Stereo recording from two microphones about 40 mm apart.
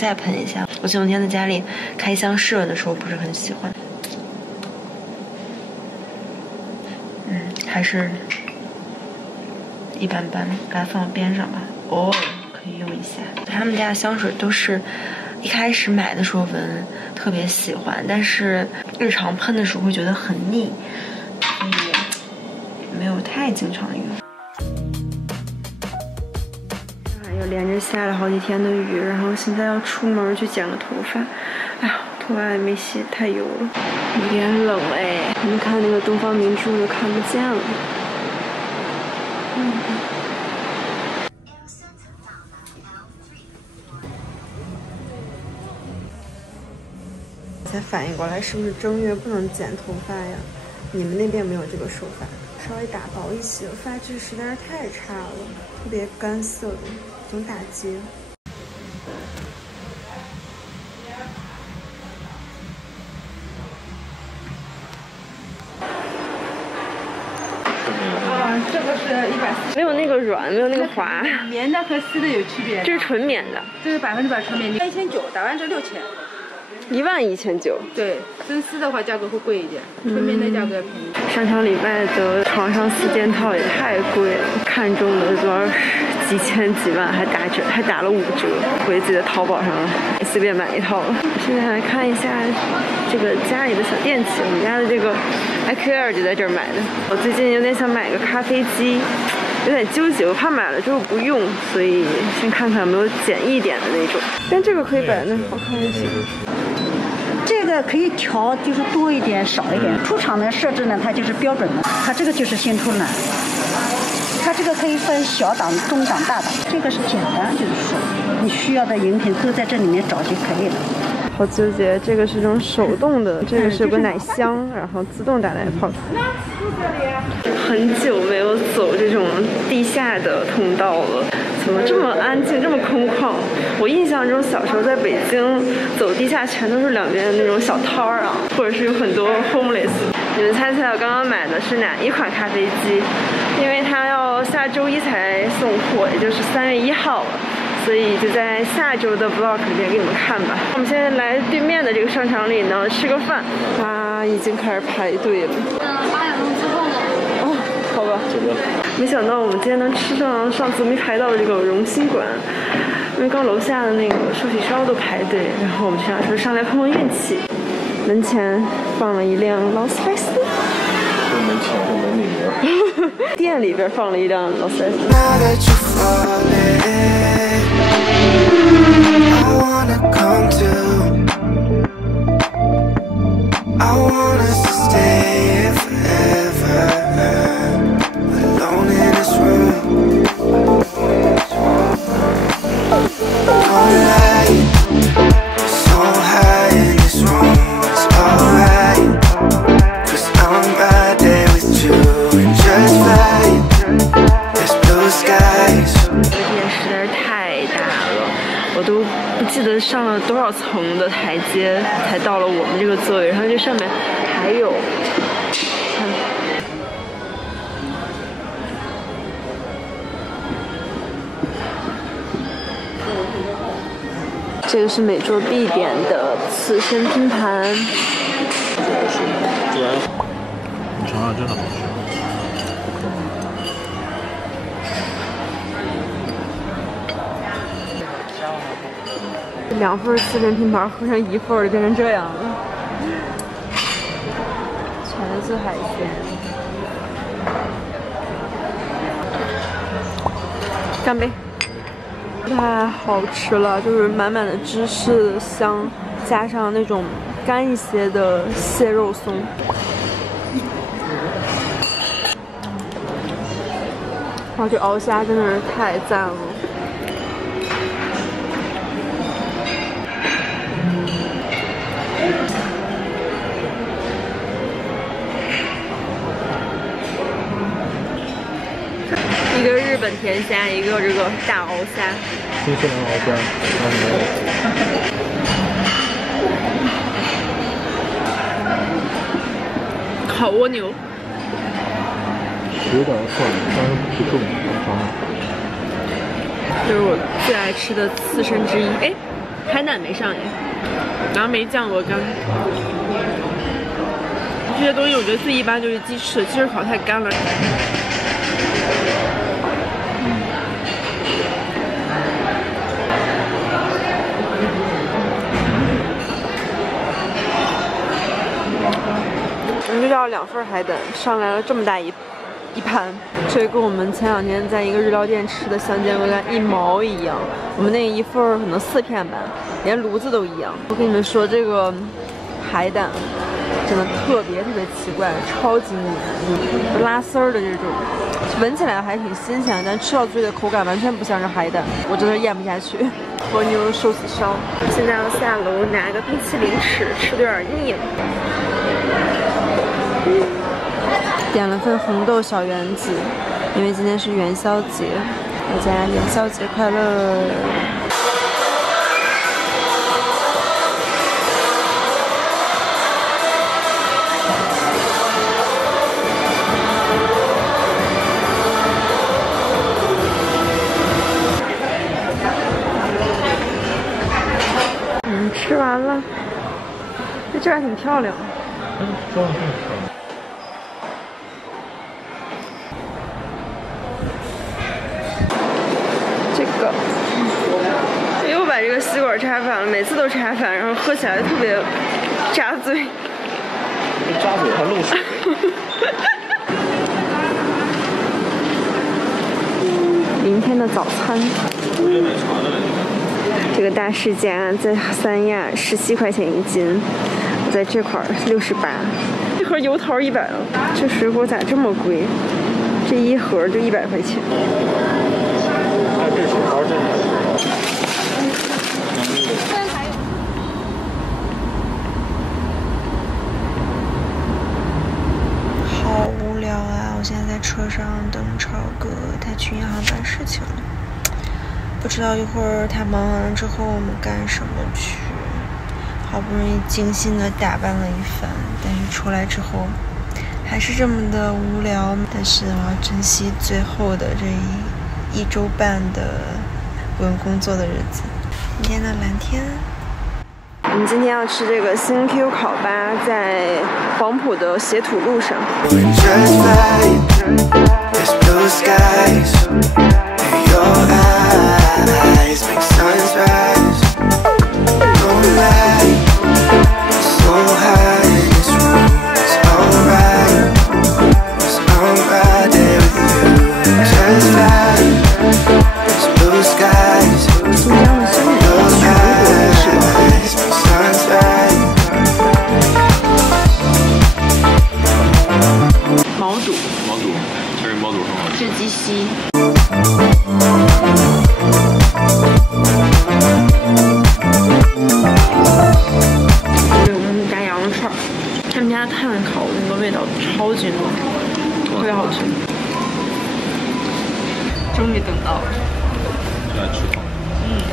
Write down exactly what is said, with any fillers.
再喷一下。我前两天在家里开箱试了的时候不是很喜欢。嗯，还是一般般，把它放到边上吧。偶尔可以用一下。他们家的香水都是一开始买的时候闻特别喜欢，但是日常喷的时候会觉得很腻，所以没有太经常用。又连着下了好几天的雨，然后现在要出门去剪个头发。哎呀，头发也没洗，太油了，有点冷哎。你们看那个东方明珠就看不见了。嗯。才反应过来，是不是正月不能剪头发呀？你们那边没有这个说法？稍微打薄一些，发质实在是太差了，特别干涩的，总打结。啊，这个是一百四十。没有那个软，没有那个滑。棉的和丝的有区别。这是纯棉的。这是百分之百纯棉，一千九，打完折六千。一万一千九，对，真丝的话价格会贵一点，纯棉的价格便宜。上场礼拜的床上四件套也太贵了，看中的多少几千几万，还打折，还打了五折，回自己的淘宝上随便买一套了。现在来看一下这个家里的小电器，我们家的这个 I Q Air 就在这儿买的。我最近有点想买个咖啡机，有点纠结，我怕买了之后不用，所以先看看有没有简易点的那种。但这个可以摆那好看一些。这个可以调，就是多一点少一点。出厂的设置呢，它就是标准的，它这个就是新出的。它这个可以分小档、中档、大档，这个是简单，就是说你需要的饮品都在这里面找就可以了。好纠结，这个是这种手动的，这个是有个奶箱，然后自动打奶泡。很久没有走这种地下的通道了，怎么这么安静，这么空旷？我印象中小时候在北京走地下全都是两边的那种小摊儿啊，或者是有很多 homeless。你们猜猜我刚刚买的是哪一款咖啡机？因为它要下周一才送货，也就是三月一号了。所以就在下周的 vlog 里面给你们看吧。我们现在来对面的这个商场里呢吃个饭，啊，已经开始排队了。嗯，八点钟之后呢？哦，好吧。这个。没想到我们今天能吃上上次没排到的这个荣心馆，因为刚楼下的那个寿喜烧都排队，然后我们就想说上来碰碰运气。门前放了一辆劳斯莱斯。这门前这门里面。店里边放了一辆劳斯莱斯。I wanna come to I wanna stay forever alone in this room. Alright, so high in this room. It's alright, cause I'm right there with you and just fine. There's blue skies. 我都不记得上了多少层的台阶才到了我们这个座位，然后这上面还有，看，这个是每桌必点的刺身拼盘。你尝尝，真的好吃。两份刺身拼盘合成一份就变成这样了，全是海鲜。干杯！太好吃了，就是满满的芝士香，加上那种干一些的蟹肉松。 哇，这鳌虾真的是太赞了！一个日本甜虾，一个这个大鳌虾，新西兰鳌虾，烤蜗牛。 有点蒜，但是不重，尝尝。这是我最爱吃的刺身之一。哎，海胆没上耶，然后没酱鹅肝。这些东西我觉得最一般就是鸡翅，鸡翅烤太干了。我们就要两份海胆，上来了这么大一。 一盘，这跟我们前两天在一个日料店吃的香煎鹅肝一毛一样。我们那一份可能四片吧，连炉子都一样。我跟你们说，这个海胆真的特别特别奇怪，超级黏，拉丝儿的这种，闻起来还挺新鲜，但吃到嘴里的口感完全不像是海胆，我真的咽不下去。和牛寿司烧，现在要下楼拿个冰淇淋吃，吃的有点腻了。嗯 点了份红豆小圆子，因为今天是元宵节，大家元宵节快乐！嗯，吃完了，这这还挺漂亮。嗯，装的挺漂亮。 又把这个吸管插反了，每次都插反，然后喝起来特别扎嘴。扎嘴还漏水。明天的早餐。这个大世家在三亚十七块钱一斤，在这块六十八。一盒油桃一百了，这水果咋这么贵？这一盒就一百块钱。 好无聊啊！我现在在车上等超哥，他去银行办事情了。不知道一会儿他忙完了之后我们干什么去。好不容易精心的打扮了一番，但是出来之后还是这么的无聊。但是我要珍惜最后的这一一周半的不用工作的日子。今天的蓝天。我们今天要吃这个新 Q 烤巴，在黄埔的斜土路上。终于等到了。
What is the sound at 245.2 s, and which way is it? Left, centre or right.
Speech, centre.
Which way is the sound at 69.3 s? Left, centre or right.
Centre.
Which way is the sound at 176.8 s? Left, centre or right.
Centre.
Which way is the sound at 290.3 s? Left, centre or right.
Centre.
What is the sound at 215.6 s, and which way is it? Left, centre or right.
Music, centre.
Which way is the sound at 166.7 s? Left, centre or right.
Centre.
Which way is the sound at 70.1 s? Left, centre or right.
Centre.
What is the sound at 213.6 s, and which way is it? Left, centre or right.
Speech, centre.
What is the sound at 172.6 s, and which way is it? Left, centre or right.
Speech, centre.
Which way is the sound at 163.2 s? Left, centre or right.
Centre.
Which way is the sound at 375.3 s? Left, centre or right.
Right.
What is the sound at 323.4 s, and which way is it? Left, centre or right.
Speech, centre.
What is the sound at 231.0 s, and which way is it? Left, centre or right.
Speech, centre.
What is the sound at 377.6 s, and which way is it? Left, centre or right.
Speech, centre.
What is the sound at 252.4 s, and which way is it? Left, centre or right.
Speech, centre.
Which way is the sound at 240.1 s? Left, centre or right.
Centre.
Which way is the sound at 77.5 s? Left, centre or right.
Right.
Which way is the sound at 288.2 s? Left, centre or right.
Centre.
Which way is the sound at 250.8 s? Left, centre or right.
Centre.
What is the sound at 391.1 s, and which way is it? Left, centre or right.
Speech, centre.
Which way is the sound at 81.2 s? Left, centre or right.
Centre.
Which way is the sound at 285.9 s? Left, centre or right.
Centre.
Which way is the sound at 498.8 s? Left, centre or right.
Centre.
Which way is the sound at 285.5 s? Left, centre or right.
Centre.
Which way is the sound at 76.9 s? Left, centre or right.
Centre.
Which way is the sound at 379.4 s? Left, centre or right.
Centre.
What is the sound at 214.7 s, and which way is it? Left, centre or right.
Speech, centre.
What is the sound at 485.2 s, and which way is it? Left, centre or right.
Music, centre.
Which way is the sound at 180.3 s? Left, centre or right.
Centre.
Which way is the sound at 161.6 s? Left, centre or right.
Centre.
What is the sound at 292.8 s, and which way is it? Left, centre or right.
Speech, centre.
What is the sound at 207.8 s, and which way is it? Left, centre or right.
Speech, centre.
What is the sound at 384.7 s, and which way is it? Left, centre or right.
Train, centre.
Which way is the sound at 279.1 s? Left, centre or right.
Centre.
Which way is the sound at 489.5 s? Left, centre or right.
Centre.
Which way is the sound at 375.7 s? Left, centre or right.
Centre.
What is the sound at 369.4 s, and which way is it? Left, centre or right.
Music, centre.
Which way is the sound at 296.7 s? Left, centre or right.
Centre.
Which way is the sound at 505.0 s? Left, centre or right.
Centre.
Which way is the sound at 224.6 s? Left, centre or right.
Centre.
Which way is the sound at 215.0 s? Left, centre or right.
Centre.